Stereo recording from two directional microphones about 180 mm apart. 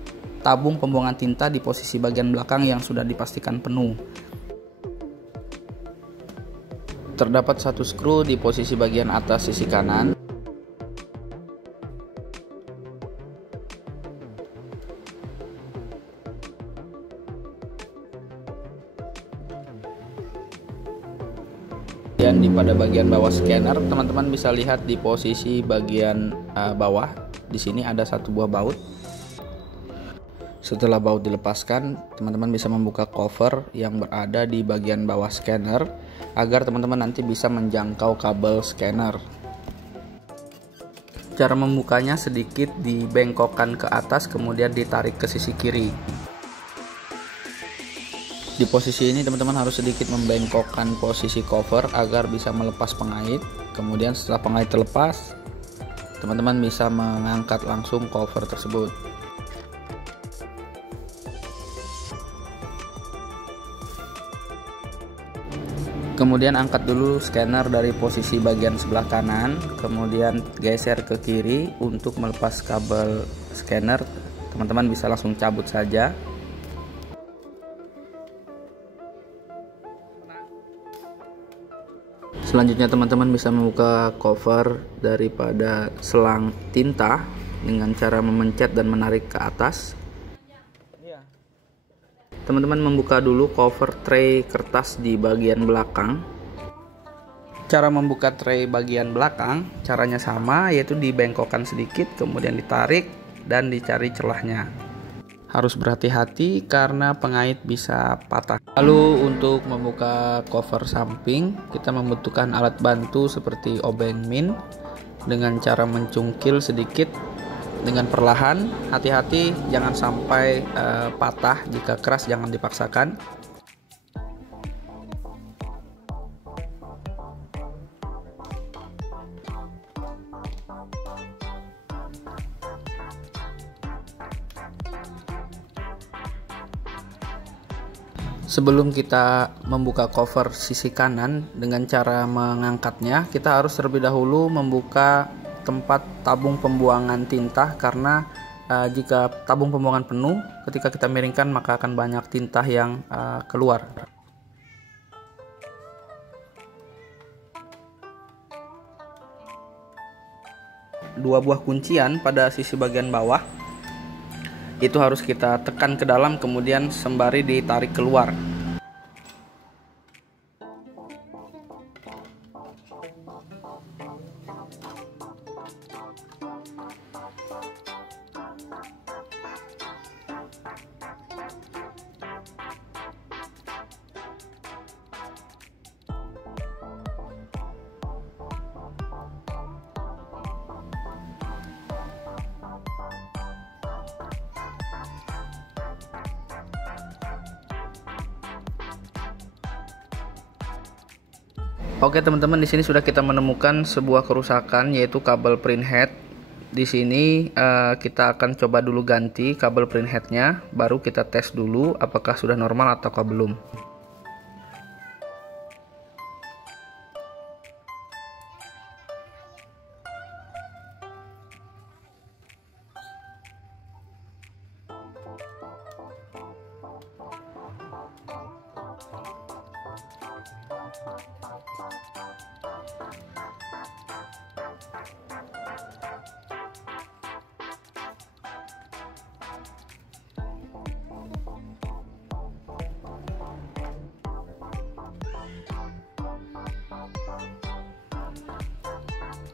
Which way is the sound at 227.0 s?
5° left (ahead or behind).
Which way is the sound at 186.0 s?
Centre (ahead or behind).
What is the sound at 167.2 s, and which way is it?
Speech, 10° right (ahead or behind).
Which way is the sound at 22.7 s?
30° right (ahead or behind).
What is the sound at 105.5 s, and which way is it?
Speech, 35° right (ahead or behind).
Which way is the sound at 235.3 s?
Centre (ahead or behind).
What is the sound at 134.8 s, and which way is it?
Music, centre (ahead or behind).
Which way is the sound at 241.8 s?
Centre (ahead or behind).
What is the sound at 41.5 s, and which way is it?
Speech, centre (ahead or behind).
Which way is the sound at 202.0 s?
30° right (ahead or behind).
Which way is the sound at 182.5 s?
Centre (ahead or behind).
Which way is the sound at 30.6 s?
35° right (ahead or behind).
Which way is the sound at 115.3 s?
30° right (ahead or behind).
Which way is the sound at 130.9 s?
Centre (ahead or behind).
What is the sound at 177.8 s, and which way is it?
Music, centre (ahead or behind).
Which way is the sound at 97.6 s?
30° right (ahead or behind).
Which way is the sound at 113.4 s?
25° right (ahead or behind).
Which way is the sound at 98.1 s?
30° right (ahead or behind).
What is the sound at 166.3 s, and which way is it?
Speech, centre (ahead or behind).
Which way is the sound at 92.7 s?
15° right (ahead or behind).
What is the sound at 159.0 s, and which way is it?
Music, 5° left (ahead or behind).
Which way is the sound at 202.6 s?
20° right (ahead or behind).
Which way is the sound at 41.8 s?
15° right (ahead or behind).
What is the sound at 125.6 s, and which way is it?
Music, centre (ahead or behind).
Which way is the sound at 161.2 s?
20° right (ahead or behind).